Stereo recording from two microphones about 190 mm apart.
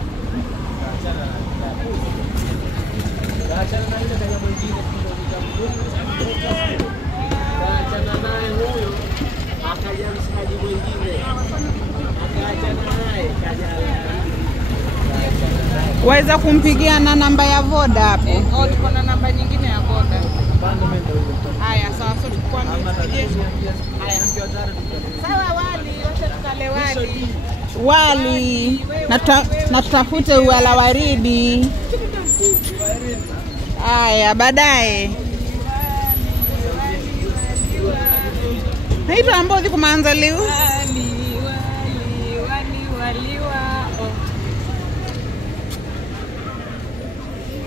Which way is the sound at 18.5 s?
55° right (ahead or behind).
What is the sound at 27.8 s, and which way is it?
Speech, 35° right (ahead or behind).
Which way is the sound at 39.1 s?
20° right (ahead or behind).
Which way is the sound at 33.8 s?
25° right (ahead or behind).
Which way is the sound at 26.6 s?
75° right (ahead or behind).